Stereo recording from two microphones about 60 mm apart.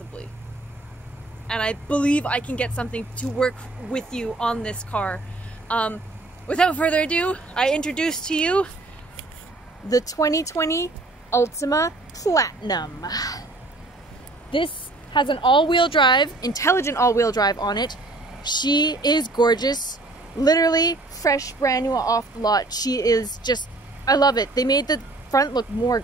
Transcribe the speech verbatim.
And I believe I can get something to work with you on this car. Um, without further ado, I introduce to you the twenty twenty Altima Platinum. This has an all-wheel drive, intelligent all-wheel drive on it. She is gorgeous. Literally fresh, brand new off the lot. She is just, I love it. They made the front look more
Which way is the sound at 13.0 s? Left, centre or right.
Left.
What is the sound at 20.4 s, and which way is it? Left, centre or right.
Speech, left.